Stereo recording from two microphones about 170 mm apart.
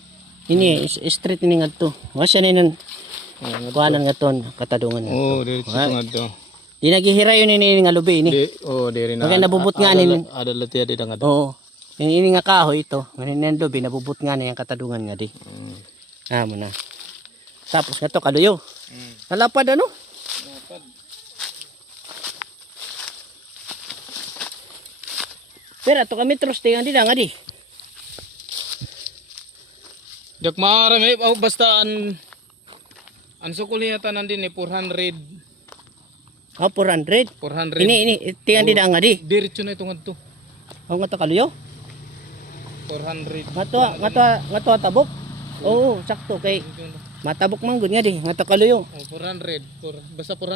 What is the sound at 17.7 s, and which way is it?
Speech, 30° right (ahead or behind).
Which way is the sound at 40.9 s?
45° right (ahead or behind).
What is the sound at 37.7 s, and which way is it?
Speech, 50° right (ahead or behind).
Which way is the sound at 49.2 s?
90° right.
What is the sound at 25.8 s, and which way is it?
Speech, 45° right (ahead or behind).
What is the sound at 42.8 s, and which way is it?
Speech, 60° right (ahead or behind).